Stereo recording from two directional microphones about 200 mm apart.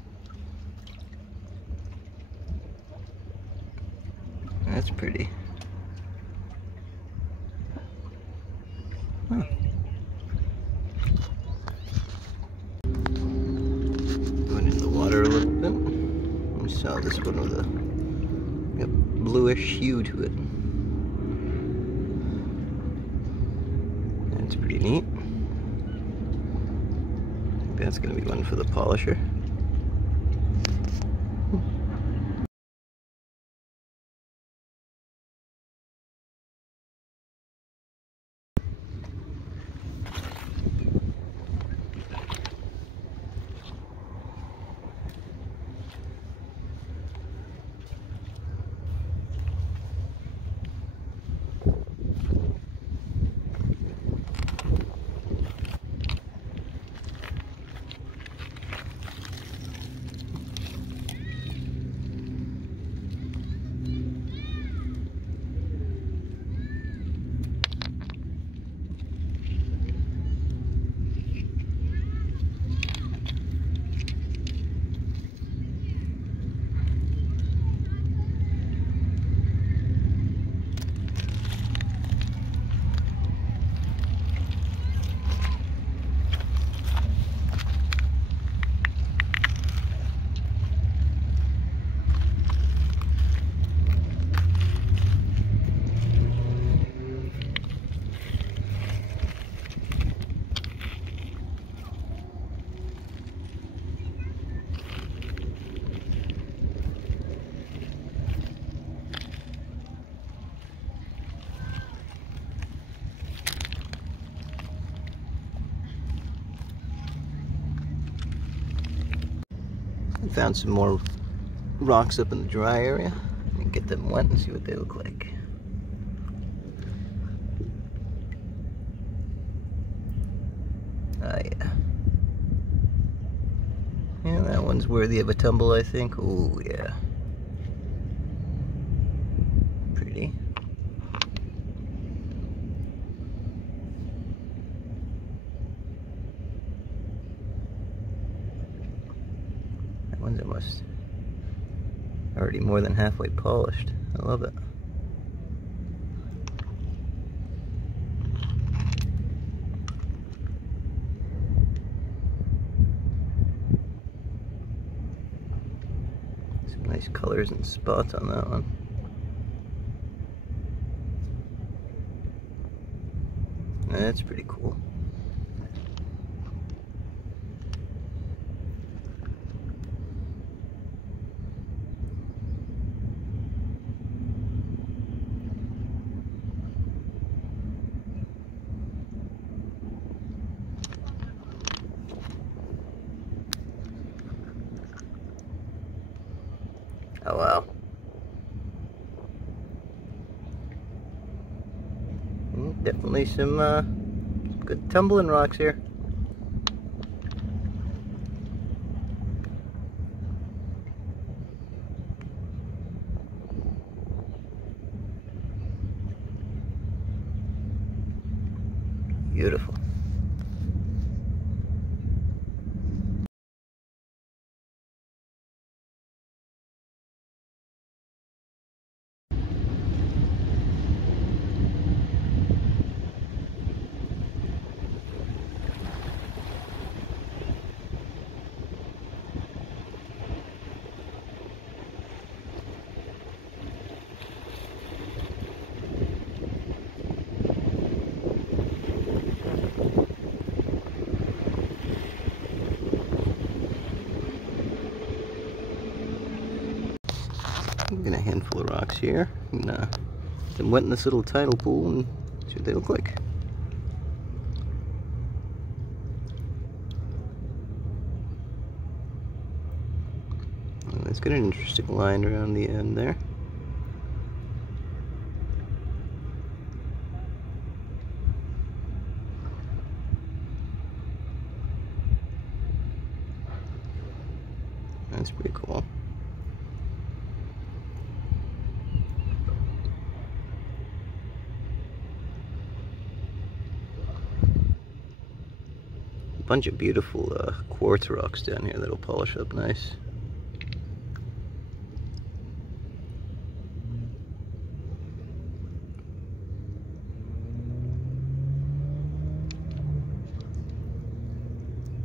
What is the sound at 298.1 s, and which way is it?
Speech, 25° right (ahead or behind).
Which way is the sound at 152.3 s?
10° right (ahead or behind).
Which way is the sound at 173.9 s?
15° right (ahead or behind).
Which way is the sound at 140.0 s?
20° right (ahead or behind).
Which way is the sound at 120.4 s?
20° right (ahead or behind).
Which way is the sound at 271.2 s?
10° right (ahead or behind).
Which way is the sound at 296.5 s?
5° right (ahead or behind).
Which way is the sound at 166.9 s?
15° right (ahead or behind).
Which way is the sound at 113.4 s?
10° right (ahead or behind).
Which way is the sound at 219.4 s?
10° right (ahead or behind).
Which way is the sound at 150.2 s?
15° right (ahead or behind).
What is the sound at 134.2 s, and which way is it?
Speech, 15° right (ahead or behind).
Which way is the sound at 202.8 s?
10° right (ahead or behind).